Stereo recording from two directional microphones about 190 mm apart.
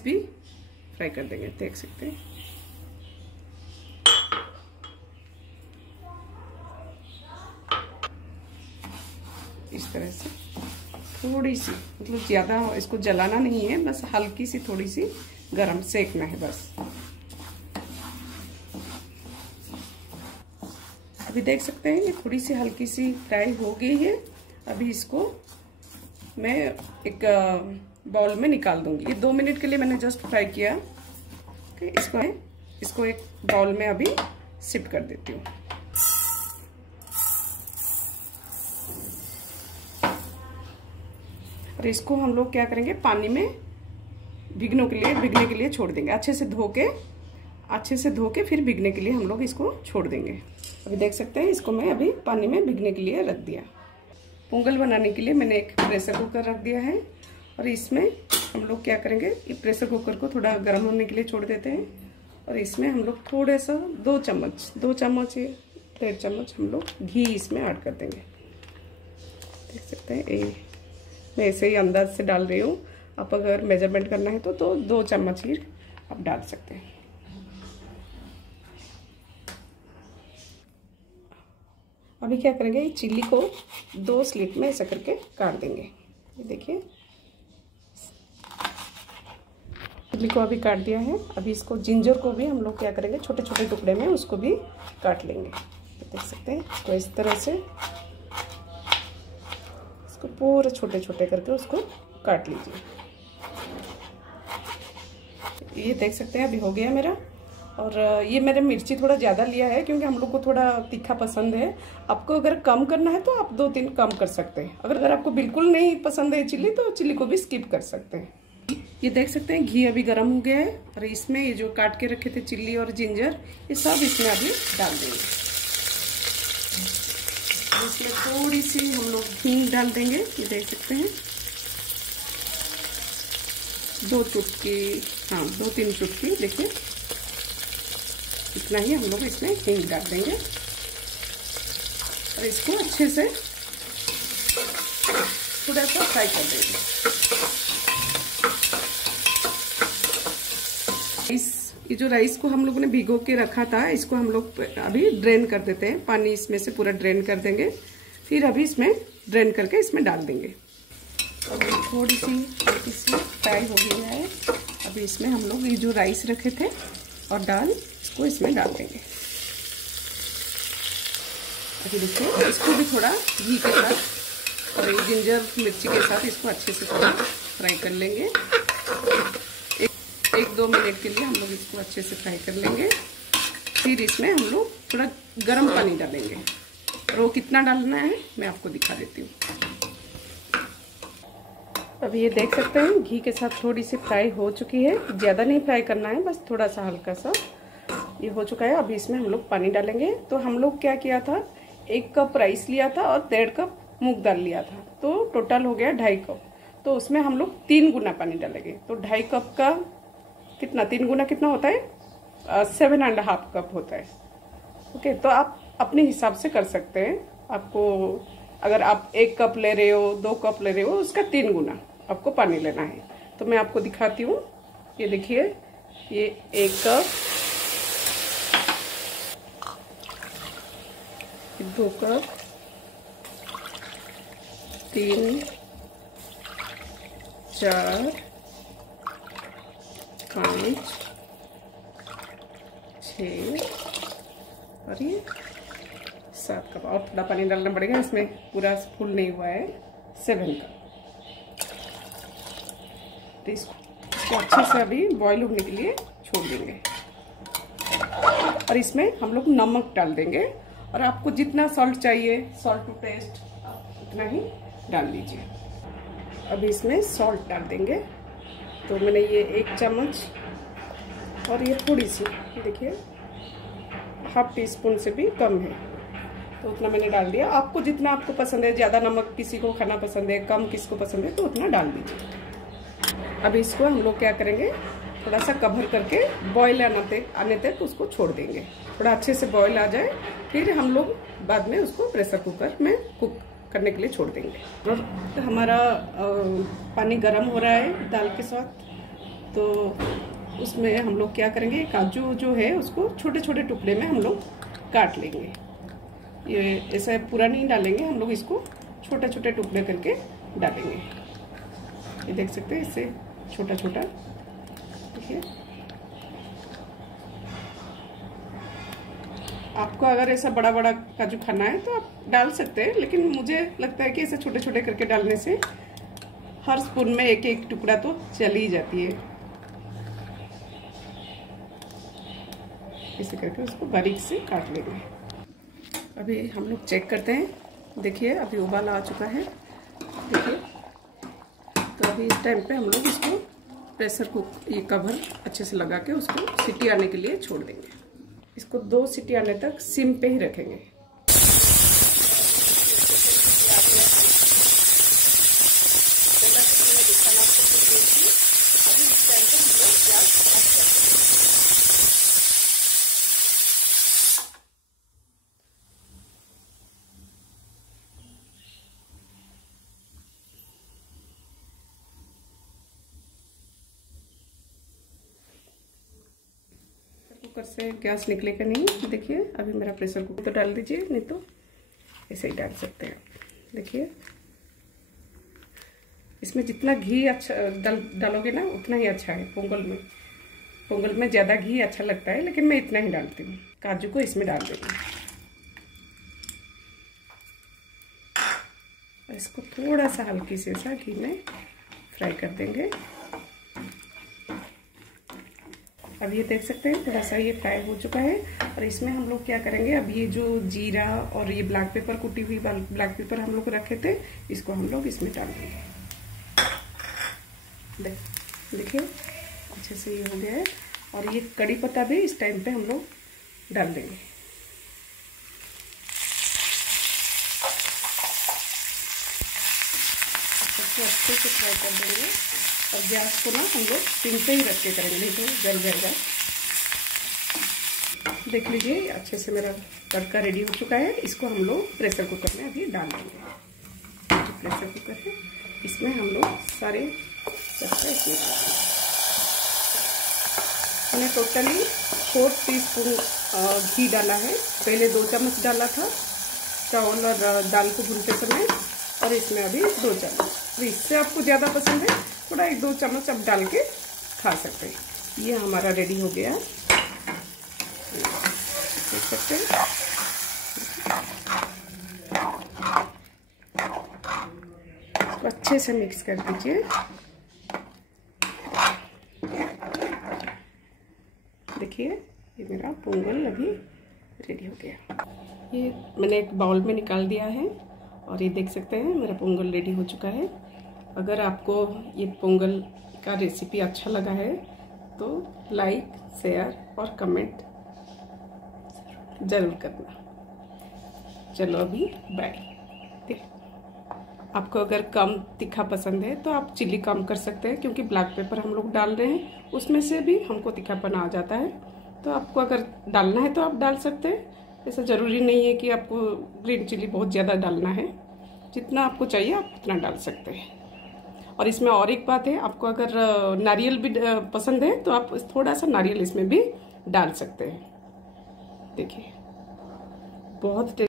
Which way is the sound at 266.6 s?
50° left (ahead or behind).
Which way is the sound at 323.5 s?
40° right (ahead or behind).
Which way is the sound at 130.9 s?
55° right (ahead or behind).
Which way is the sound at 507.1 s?
25° left (ahead or behind).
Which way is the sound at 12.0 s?
55° right (ahead or behind).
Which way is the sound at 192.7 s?
5° left (ahead or behind).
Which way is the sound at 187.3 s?
60° right (ahead or behind).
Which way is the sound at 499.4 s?
25° left (ahead or behind).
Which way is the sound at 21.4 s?
55° right (ahead or behind).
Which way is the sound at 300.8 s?
40° right (ahead or behind).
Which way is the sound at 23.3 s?
60° right (ahead or behind).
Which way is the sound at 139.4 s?
60° right (ahead or behind).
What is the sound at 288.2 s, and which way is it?
A woman's voice, 45° left (ahead or behind).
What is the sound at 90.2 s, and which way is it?
A woman's voice, 30° right (ahead or behind).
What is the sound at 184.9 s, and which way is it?
Stir, 60° right (ahead or behind).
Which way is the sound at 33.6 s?
55° right (ahead or behind).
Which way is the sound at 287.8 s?
60° left (ahead or behind).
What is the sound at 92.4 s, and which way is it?
A woman's voice, 35° right (ahead or behind).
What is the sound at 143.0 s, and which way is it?
Speech, 60° right (ahead or behind).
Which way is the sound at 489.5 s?
30° left (ahead or behind).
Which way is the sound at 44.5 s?
50° right (ahead or behind).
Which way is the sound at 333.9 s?
40° right (ahead or behind).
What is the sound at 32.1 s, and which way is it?
Speech, 50° right (ahead or behind).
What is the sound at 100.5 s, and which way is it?
A woman's voice, 40° right (ahead or behind).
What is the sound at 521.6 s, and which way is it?
Speech, 25° left (ahead or behind).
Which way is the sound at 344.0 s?
65° right (ahead or behind).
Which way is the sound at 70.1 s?
45° left (ahead or behind).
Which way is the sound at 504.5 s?
25° left (ahead or behind).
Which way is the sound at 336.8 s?
55° right (ahead or behind).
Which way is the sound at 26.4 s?
60° right (ahead or behind).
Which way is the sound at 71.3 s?
45° left (ahead or behind).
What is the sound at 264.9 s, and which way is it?
A woman's voice, 40° left (ahead or behind).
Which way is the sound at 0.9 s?
55° right (ahead or behind).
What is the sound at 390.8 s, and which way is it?
Speech, 45° left (ahead or behind).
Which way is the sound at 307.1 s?
40° right (ahead or behind).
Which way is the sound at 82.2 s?
50° right (ahead or behind).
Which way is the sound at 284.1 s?
45° left (ahead or behind).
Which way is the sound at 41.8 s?
55° right (ahead or behind).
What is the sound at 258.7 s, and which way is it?
A woman's voice, 40° left (ahead or behind).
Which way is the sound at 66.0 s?
30° left (ahead or behind).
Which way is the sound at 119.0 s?
55° right (ahead or behind).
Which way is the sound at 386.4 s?
55° left (ahead or behind).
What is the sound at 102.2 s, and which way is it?
Speech, 40° right (ahead or behind).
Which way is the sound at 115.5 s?
40° right (ahead or behind).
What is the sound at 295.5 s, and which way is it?
Speech, 35° right (ahead or behind).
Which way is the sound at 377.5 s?
55° left (ahead or behind).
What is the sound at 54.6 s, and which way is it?
Speech, 50° left (ahead or behind).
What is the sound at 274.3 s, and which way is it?
A woman's voice, 40° left (ahead or behind).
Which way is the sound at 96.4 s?
40° right (ahead or behind).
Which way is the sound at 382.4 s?
50° left (ahead or behind).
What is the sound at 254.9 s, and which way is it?
A woman's voice, 40° left (ahead or behind).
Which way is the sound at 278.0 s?
40° left (ahead or behind).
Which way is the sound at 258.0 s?
20° left (ahead or behind).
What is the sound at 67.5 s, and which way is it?
A woman's voice, 40° left (ahead or behind).